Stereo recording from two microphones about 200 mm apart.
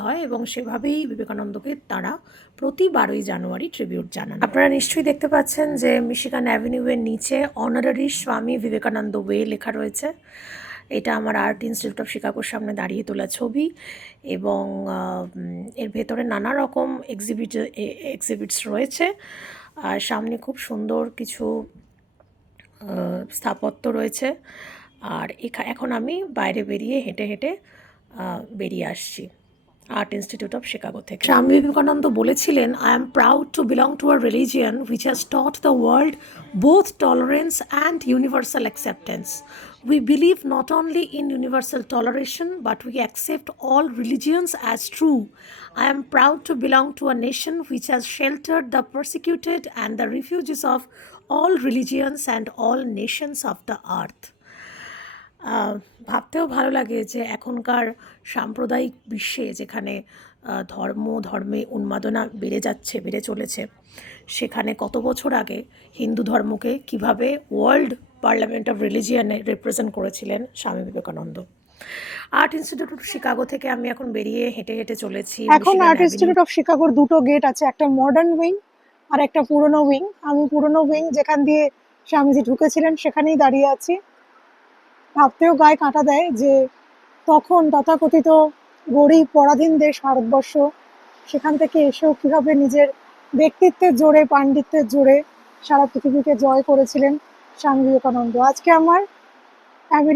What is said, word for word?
হয় এবং সেভাবেই বিবেকানন্দকে তারা প্রতি বারোই জানুয়ারি ট্রিবিউট জানান। আপনারা নিশ্চয়ই দেখতে পাচ্ছেন যে মিশিগান অ্যাভিনিউয়ের নিচে অনারারি স্বামী বিবেকানন্দ ওয়ে লেখা রয়েছে। এটা আমার আর্ট ইনস্টিটিউট অফ শিকাগোর সামনে দাঁড়িয়ে তোলা ছবি এবং এর ভেতরে নানা রকম এক্সিবিট এক্সিবিটস রয়েছে আর সামনে খুব সুন্দর কিছু স্থাপত্য রয়েছে। আর এখন আমি বাইরে বেরিয়ে হেঁটে হেঁটে বেরিয়ে আসছি আর্ট ইনস্টিটিউট অফ শিকাগো থেকে। স্বামী বিবেকানন্দ বলেছিলেন, I am proud to belong to a religion which has taught the world both tolerance and universal acceptance. We believe not only in universal toleration, but we accept all religions as true. I am proud to belong to a nation which has sheltered the persecuted and the refugees of all religions and all nations of the earth. ভাবতেও ভালো লাগে যে এখনকার সাম্প্রদায়িক বিশ্বে যেখানে ধর্ম ধর্মে উন্মাদনা বেড়ে যাচ্ছে বেড়ে চলেছে, সেখানে কত বছর আগে হিন্দু ধর্মকে কিভাবে ওয়ার্ল্ড পার্লামেন্ট অফ রিলিজিয়নে রিপ্রেজেন্ট করেছিলেন Swami Vivekananda. Art institute of Chicago থেকে আমি এখন বেরিয়ে হেঁটে হেঁটে চলেছি। এখন আর্ট ইনস্টিটিউট অফ শিকাগোর দুটো গেট আছে, একটা মডার্ন উইং আর একটা পুরনো উইং। আমি পুরনো উইং যেখান দিয়ে স্বামীজি ঢুকেছিলেন সেখানেই দাঁড়িয়ে আছি। ভাবতেও গায়ে কাঁটা দেয় যে তখন তথাকথিত গরিব পরাধীন দেশ ভারতবর্ষ, সেখান থেকে এসেও কীভাবে নিজের ব্যক্তিত্বের জোরে পাণ্ডিত্যের জোরে সারা পৃথিবীকে জয় করেছিলেন স্বামী বিবেকানন্দ। আজকে আমার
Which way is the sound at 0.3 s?
25° left (ahead or behind).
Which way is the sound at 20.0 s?
10° left (ahead or behind).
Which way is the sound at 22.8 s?
10° left (ahead or behind).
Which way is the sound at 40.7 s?
35° left (ahead or behind).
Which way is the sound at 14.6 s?
15° left (ahead or behind).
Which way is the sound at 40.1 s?
35° left (ahead or behind).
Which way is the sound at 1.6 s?
25° left (ahead or behind).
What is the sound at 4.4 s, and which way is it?
Speech, 5° left (ahead or behind).